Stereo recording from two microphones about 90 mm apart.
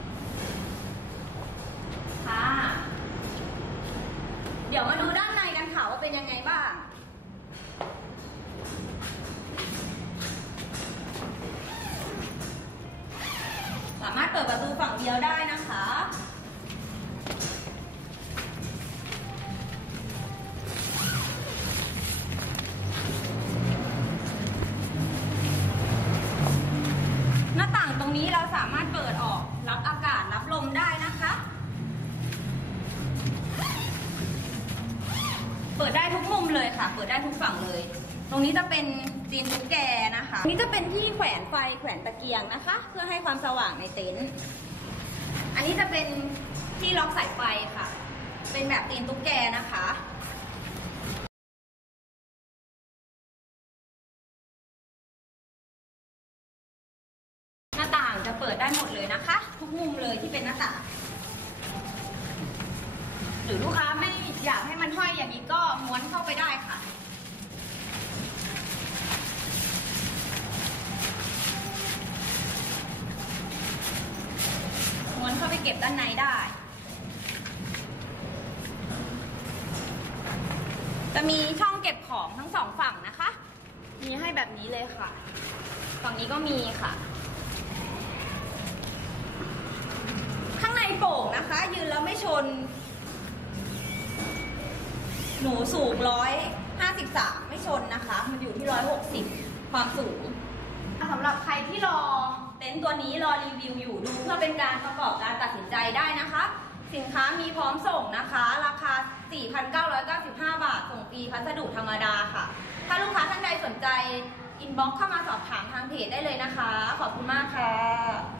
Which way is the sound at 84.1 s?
20° left (ahead or behind).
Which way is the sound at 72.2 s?
20° left (ahead or behind).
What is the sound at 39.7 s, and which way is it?
A woman's voice, 20° right (ahead or behind).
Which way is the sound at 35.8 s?
20° left (ahead or behind).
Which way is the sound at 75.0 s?
20° right (ahead or behind).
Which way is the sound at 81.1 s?
20° right (ahead or behind).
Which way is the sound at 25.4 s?
20° left (ahead or behind).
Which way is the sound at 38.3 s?
20° right (ahead or behind).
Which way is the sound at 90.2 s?
20° right (ahead or behind).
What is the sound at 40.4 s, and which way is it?
A woman's voice, 20° left (ahead or behind).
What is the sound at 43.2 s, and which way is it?
A woman's voice, 25° left (ahead or behind).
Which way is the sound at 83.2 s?
15° left (ahead or behind).